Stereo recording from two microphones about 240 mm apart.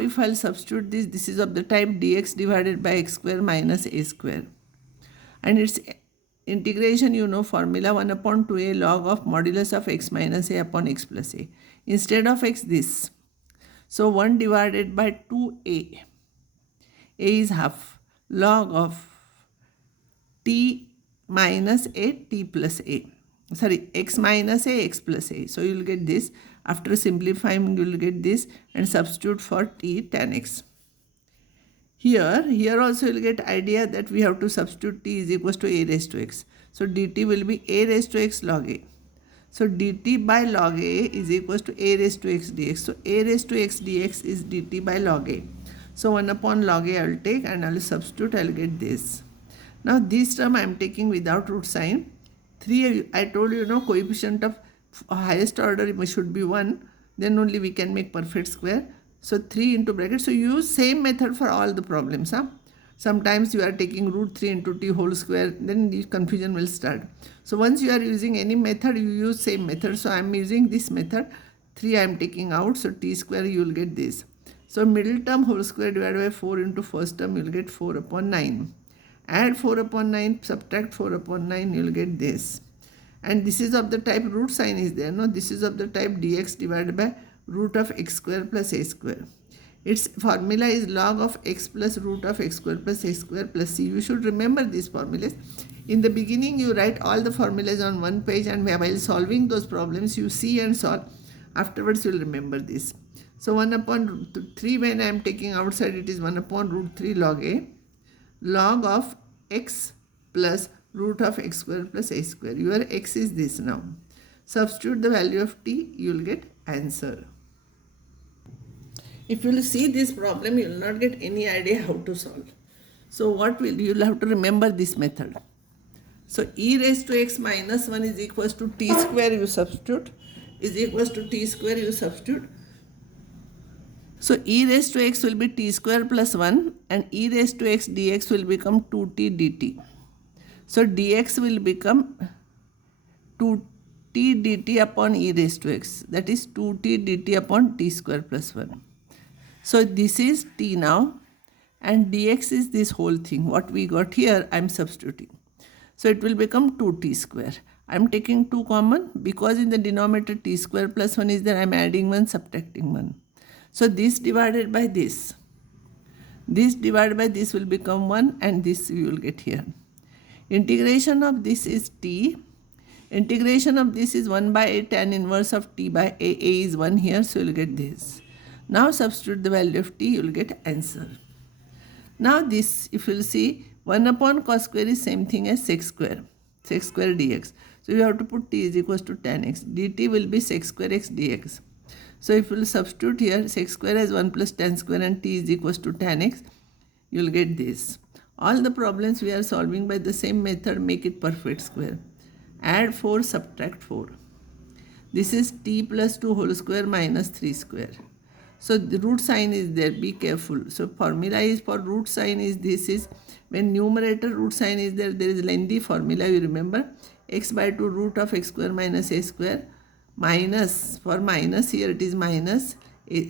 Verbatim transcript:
If I'll substitute this, this is of the type dx divided by x square minus a square. And its integration, you know, formula one upon two a log of modulus of x minus a upon x plus a. Instead of x, this. So one divided by two a. A is half log of t minus a t plus a. Sorry, x minus a x plus a. So you will get this. After simplifying, you will get this and substitute for t tan x. Here, here also you will get idea that we have to substitute t is equals to a raised to x. So dt will be a raised to x log a. So dt by log a is equals to a raised to x dx. So a raised to x dx is dt by log a. So one upon log a I will take and I will substitute, I will get this. Now this term I am taking without root sign. three, I told you, no, coefficient of highest order should be one. Then only we can make perfect square. So three into bracket. So use same method for all the problems. Huh? Sometimes you are taking root three into t whole square. Then the confusion will start. So once you are using any method, you use same method. So I am using this method. three I am taking out. So t square you will get this. So middle term whole square divided by four into first term you will get four upon nine. Add four upon nine, subtract four upon nine, you will get this. And this is of the type root sign is there. No, this is of the type dx divided by root of x square plus a square. Its formula is log of x plus root of x square plus a square plus c. You should remember these formulas. In the beginning, you write all the formulas on one page, and while solving those problems, you see and solve. Afterwards, you will remember this. So one upon three, when I am taking outside, it is one upon root three log a. Log of x plus root of x square plus a square. Your x is this now. Substitute the value of t, you will get answer. If you will see this problem, you will not get any idea how to solve. So what will you will have to remember this method. So e raised to x minus one is equals to t square, you substitute, is equals to t square, you substitute. So e raised to x will be t square plus one and e raised to x dx will become two t dt. So dx will become two t dt upon e raised to x, that is two t dt upon t square plus one. So this is t now and dx is this whole thing. What we got here I am substituting. So it will become two t square. I am taking two common because in the denominator t square plus one is there. I am adding one, subtracting one. So this divided by this, this divided by this will become one and this you will get here. Integration of this is t. Integration of this is one by a tan inverse of t by a. A is one here, so you will get this. Now substitute the value of t, you will get answer. Now this, if you will see, one upon cos square is same thing as sec square, sec square dx. So you have to put t is equals to tan x. dt will be sec square x dx. So if you will substitute here, sec square as one plus tan square and t is equals to tan x, you will get this. All the problems we are solving by the same method, make it perfect square. Add four, subtract four. This is t plus two whole square minus three square. So the root sign is there, be careful. So formula is for root sign is this is, when numerator root sign is there, there is lengthy formula, you remember, x by two root of x square minus a square minus, for minus here it is minus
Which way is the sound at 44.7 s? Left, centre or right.
Right.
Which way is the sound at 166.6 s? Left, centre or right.
Right.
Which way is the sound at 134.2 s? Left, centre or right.
Right.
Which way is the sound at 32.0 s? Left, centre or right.
Right.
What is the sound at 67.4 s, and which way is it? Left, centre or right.
A woman's voice, right.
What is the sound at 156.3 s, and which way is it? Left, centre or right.
Speech, right.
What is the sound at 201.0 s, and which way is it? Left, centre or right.
Speech, right.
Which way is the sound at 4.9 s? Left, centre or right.
Right.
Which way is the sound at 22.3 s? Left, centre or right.
Right.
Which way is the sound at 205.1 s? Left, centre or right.
Right.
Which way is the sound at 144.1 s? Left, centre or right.
Right.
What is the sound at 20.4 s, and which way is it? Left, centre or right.
Speech, right.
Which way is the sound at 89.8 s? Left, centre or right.
Right.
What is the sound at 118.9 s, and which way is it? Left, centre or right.
A woman's voice, right.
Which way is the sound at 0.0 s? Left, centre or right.
Right.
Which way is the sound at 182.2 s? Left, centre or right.
Right.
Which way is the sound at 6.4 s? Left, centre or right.
Right.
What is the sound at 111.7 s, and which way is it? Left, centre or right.
A woman's voice, right.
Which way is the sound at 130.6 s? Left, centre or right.
Right.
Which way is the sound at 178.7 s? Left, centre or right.
Right.